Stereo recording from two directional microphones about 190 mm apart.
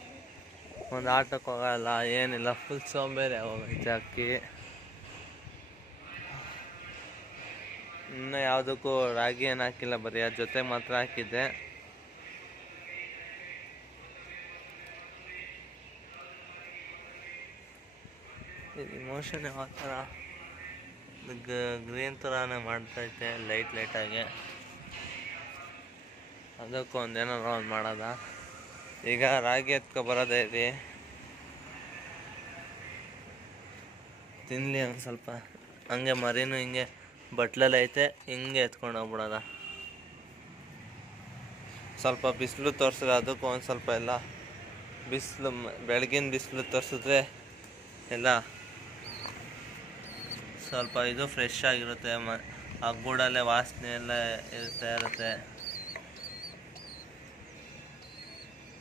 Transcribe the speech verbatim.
ಒಂದು ಆಟೋಕ್ಕೆ ಹೋಗಲ್ಲ ಏನಿಲ್ಲ, ಫುಲ್ ಸೋಂಬೇರಿ ಆಗೋಗೈತೆ ಅಕ್ಕಿ. ಇನ್ನು ಯಾವುದಕ್ಕೂ ರಾಗಿ ಏನು ಹಾಕಿಲ್ಲ, ಬರೀ ಅದ್ರ ಜೊತೆ ಮಾತ್ರ ಹಾಕಿದ್ದೆ. ಇಮೋಷನ್ ಯಾವ ಥರ ಗ್ರೀನ್ ಥರನೇ ಮಾಡ್ತೈತೆ ಲೈಟ್ ಲೈಟಾಗಿ. ಅದಕ್ಕೂ ಒಂದೇನಾರ ಒಂದು ಮಾಡೋದ. ಈಗ ರಾಗಿ ಎತ್ಕೊ ಬರೋದೇ ಇದೆ, ತಿನ್ನಲಿ ಒಂದು ಸ್ವಲ್ಪ. ಹಂಗೆ ಮರಿನೂ ಹಿಂಗೆ ಬಟ್ಲಲ್ಲಿ ಐತೆ, ಹಿಂಗೆ ಎತ್ಕೊಂಡು ಹೋಗ್ಬಿಡೋದ. ಸ್ವಲ್ಪ ಬಿಸಿಲು ತೋರಿಸಿದ್ರೆ ಅದಕ್ಕೂ ಒಂದು ಸ್ವಲ್ಪ ಎಲ್ಲ ಬಿಸಿಲು, ಬೆಳಗಿನ ಬಿಸಿಲು ತೋರಿಸಿದ್ರೆ ಎಲ್ಲ ಸ್ವಲ್ಪ ಇದು ಫ್ರೆಶ್ ಆಗಿರುತ್ತೆ. ಮ ಆ ಗೂಡಲ್ಲೇ ವಾಸನೆ ಎಲ್ಲ ಇರ್ತಾ ಇರುತ್ತೆ.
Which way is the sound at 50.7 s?
Centre (ahead or behind).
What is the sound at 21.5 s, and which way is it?
Speech, centre (ahead or behind).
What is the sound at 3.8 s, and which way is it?
Speech, 15° left (ahead or behind).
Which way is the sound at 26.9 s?
5° left (ahead or behind).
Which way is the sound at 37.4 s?
10° right (ahead or behind).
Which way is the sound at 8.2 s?
10° left (ahead or behind).